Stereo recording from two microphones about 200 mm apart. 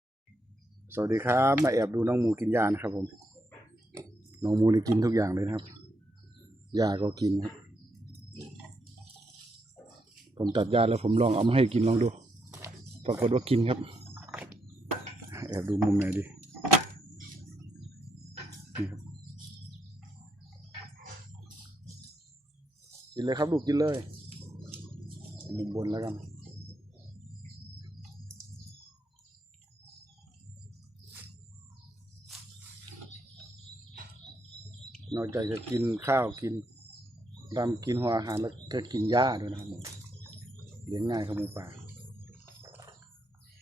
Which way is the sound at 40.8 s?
20° right (ahead or behind).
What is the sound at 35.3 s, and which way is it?
Speech, 15° right (ahead or behind).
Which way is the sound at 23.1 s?
20° right (ahead or behind).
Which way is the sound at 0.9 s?
10° right (ahead or behind).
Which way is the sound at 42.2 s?
10° right (ahead or behind).